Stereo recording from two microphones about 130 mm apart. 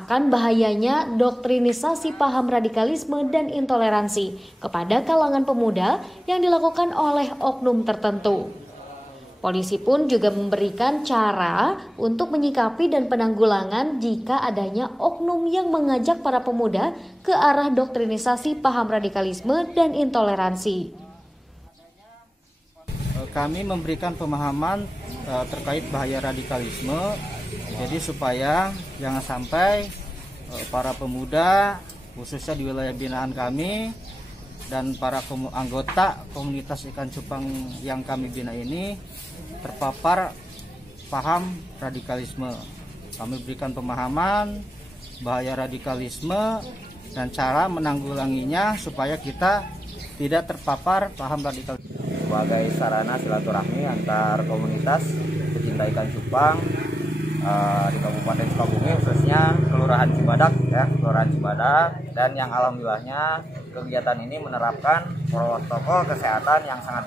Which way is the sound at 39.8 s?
5° left (ahead or behind).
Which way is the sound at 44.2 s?
5° left (ahead or behind).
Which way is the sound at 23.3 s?
Centre (ahead or behind).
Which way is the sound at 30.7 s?
10° left (ahead or behind).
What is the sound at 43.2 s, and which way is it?
Speech, 15° left (ahead or behind).